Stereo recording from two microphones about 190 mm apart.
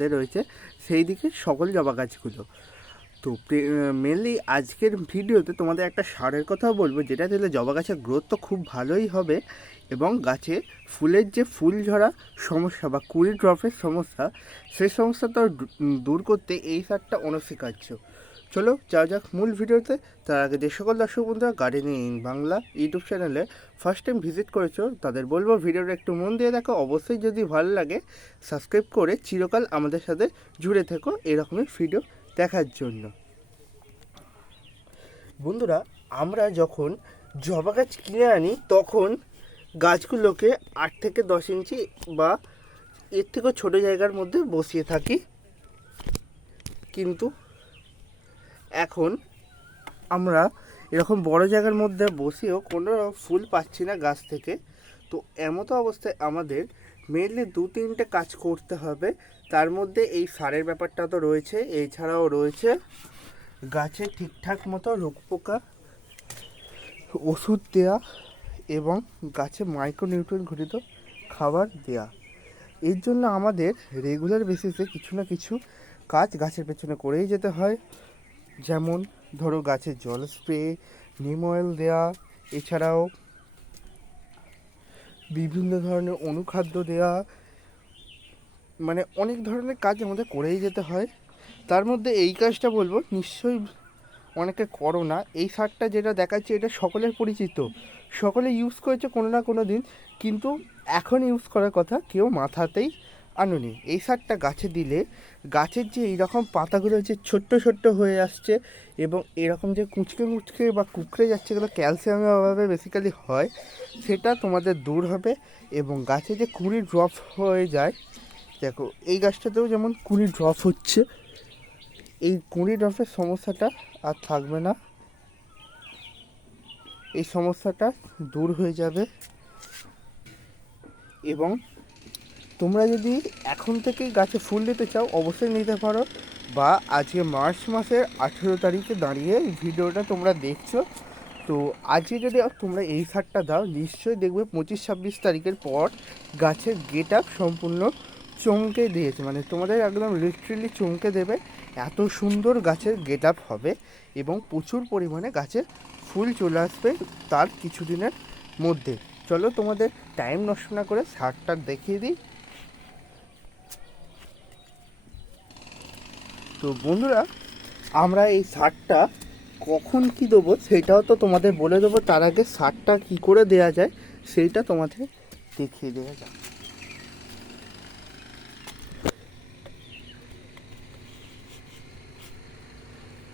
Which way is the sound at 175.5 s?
10° left (ahead or behind).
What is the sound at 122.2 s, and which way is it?
Speech, 25° left (ahead or behind).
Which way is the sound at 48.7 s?
Centre (ahead or behind).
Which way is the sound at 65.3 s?
15° left (ahead or behind).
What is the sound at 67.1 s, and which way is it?
Speech, 10° right (ahead or behind).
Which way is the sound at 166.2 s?
25° left (ahead or behind).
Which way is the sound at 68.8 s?
Centre (ahead or behind).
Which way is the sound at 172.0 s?
20° left (ahead or behind).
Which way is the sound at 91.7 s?
5° left (ahead or behind).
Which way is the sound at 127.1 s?
Centre (ahead or behind).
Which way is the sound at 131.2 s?
5° right (ahead or behind).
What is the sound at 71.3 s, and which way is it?
Speech, 10° left (ahead or behind).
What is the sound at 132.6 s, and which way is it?
Speech, 15° left (ahead or behind).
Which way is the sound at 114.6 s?
Centre (ahead or behind).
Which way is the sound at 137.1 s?
15° left (ahead or behind).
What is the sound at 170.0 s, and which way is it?
Speech, 10° left (ahead or behind).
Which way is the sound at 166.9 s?
10° left (ahead or behind).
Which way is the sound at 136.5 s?
5° left (ahead or behind).